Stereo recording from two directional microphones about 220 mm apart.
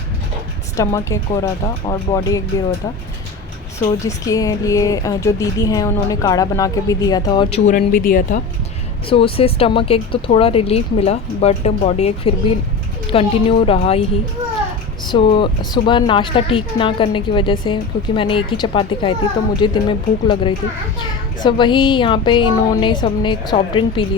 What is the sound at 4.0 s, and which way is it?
Speech, 15° left (ahead or behind).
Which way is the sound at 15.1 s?
25° left (ahead or behind).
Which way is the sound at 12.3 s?
30° left (ahead or behind).